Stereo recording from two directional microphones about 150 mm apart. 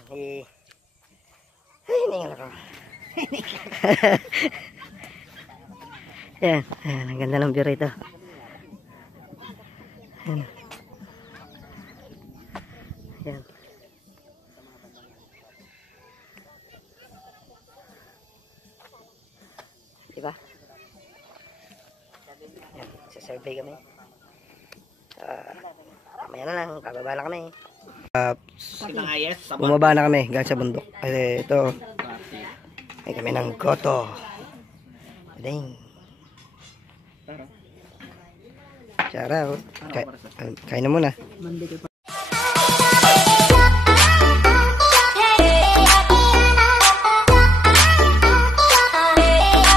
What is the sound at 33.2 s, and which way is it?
Speech, 5° right (ahead or behind).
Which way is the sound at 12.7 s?
20° left (ahead or behind).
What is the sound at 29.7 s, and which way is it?
Speech, 10° right (ahead or behind).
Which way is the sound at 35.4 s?
5° left (ahead or behind).